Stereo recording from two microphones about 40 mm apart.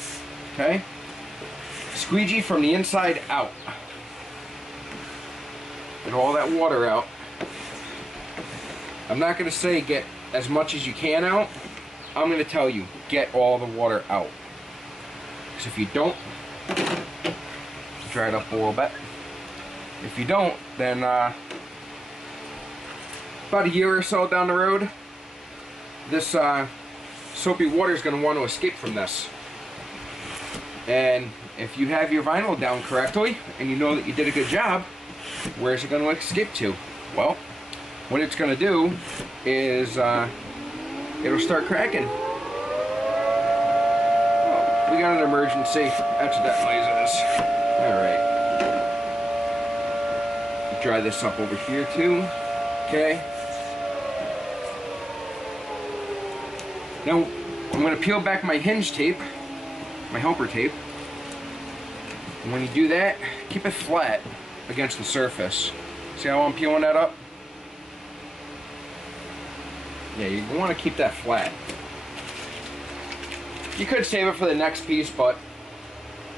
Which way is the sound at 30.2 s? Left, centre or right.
Centre.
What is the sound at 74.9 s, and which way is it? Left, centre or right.
Speech, centre.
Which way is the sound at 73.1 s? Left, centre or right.
Centre.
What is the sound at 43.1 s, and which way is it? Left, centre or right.
Civil defense siren, centre.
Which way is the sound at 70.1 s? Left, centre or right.
Centre.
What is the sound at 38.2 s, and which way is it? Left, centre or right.
Speech, centre.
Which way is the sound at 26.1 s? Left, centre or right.
Centre.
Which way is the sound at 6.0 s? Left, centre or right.
Centre.